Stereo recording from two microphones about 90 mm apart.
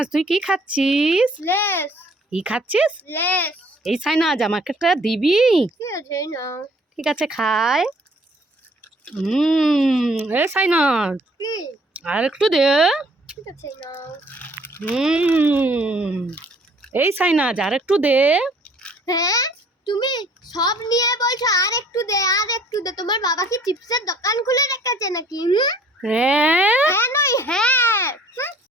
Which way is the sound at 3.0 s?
20° left (ahead or behind).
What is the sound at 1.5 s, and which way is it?
A child's voice, 25° left (ahead or behind).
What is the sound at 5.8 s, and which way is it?
Speech, 35° left (ahead or behind).